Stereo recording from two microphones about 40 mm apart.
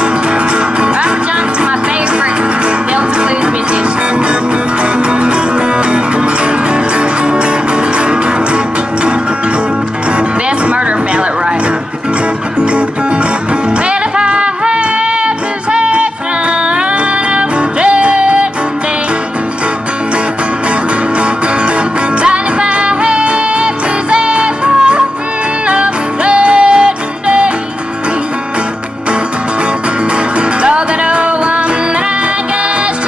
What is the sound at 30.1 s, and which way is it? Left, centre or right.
Music, right.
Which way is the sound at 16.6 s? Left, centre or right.
Right.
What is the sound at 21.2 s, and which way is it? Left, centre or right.
Music, right.